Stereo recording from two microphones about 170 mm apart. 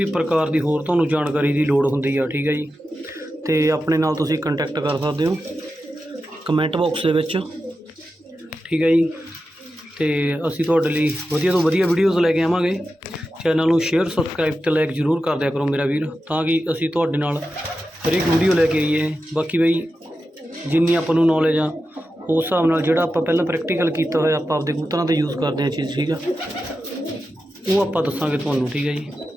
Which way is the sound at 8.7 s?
5° right (ahead or behind).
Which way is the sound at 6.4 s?
30° right (ahead or behind).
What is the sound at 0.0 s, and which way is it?
Speech, 5° right (ahead or behind).